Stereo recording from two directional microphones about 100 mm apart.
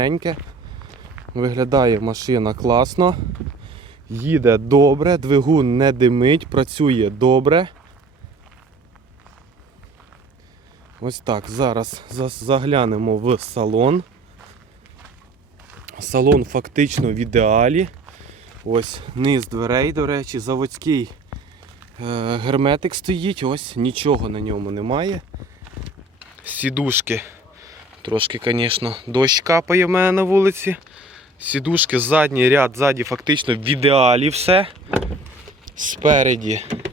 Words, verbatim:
Виглядає машина класно, їде добре, двигун не димить, працює добре. Ось так, зараз заглянемо в салон. Салон фактично в ідеалі. Ось низ дверей, до речі, заводський е, герметик стоїть, ось нічого на ньому немає. Сідушки, трошки, звісно, дощ капає в мене на вулиці. Сідушки, задній ряд, ззаді фактично в ідеалі все. Спереді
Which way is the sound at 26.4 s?
15° right (ahead or behind).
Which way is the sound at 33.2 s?
55° right (ahead or behind).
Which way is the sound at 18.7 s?
55° right (ahead or behind).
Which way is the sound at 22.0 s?
60° right (ahead or behind).